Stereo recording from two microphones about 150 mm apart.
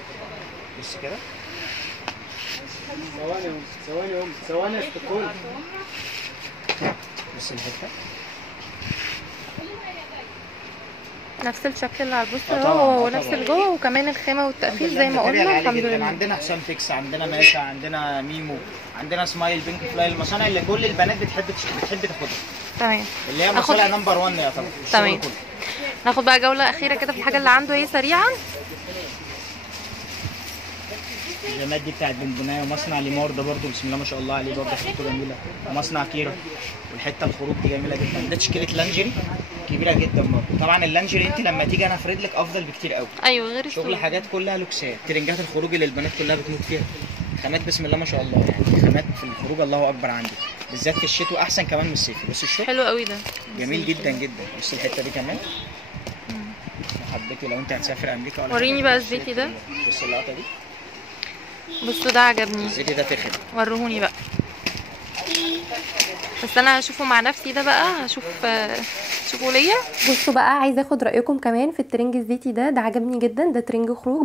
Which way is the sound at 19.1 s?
Centre (ahead or behind).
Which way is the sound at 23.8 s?
25° left (ahead or behind).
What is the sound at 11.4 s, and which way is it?
Speech, 15° right (ahead or behind).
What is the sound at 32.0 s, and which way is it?
Speech, 60° left (ahead or behind).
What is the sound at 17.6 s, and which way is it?
Speech, 5° left (ahead or behind).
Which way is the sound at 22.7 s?
20° right (ahead or behind).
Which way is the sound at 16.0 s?
65° left (ahead or behind).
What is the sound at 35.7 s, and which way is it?
Speech, 10° left (ahead or behind).